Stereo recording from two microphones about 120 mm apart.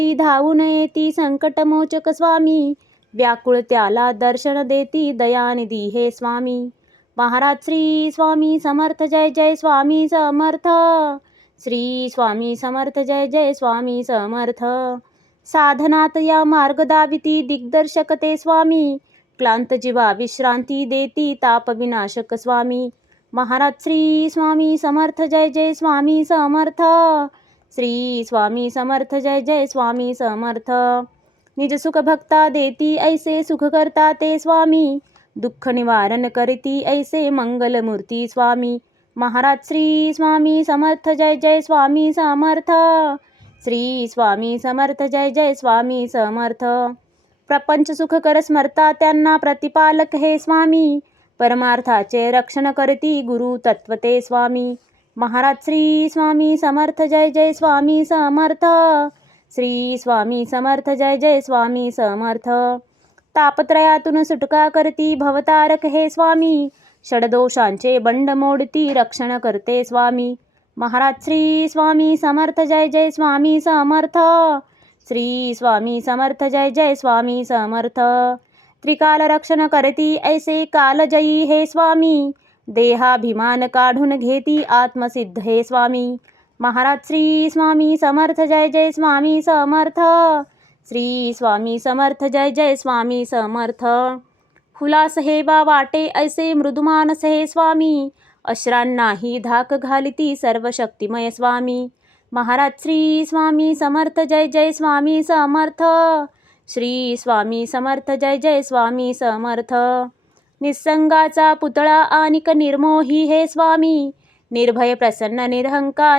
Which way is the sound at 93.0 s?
10° right (ahead or behind).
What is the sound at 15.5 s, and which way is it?
Speech, 25° right (ahead or behind).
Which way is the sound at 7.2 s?
30° right (ahead or behind).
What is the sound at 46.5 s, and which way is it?
Speech, 25° right (ahead or behind).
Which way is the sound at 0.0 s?
30° right (ahead or behind).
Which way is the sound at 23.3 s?
25° right (ahead or behind).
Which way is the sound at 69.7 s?
25° right (ahead or behind).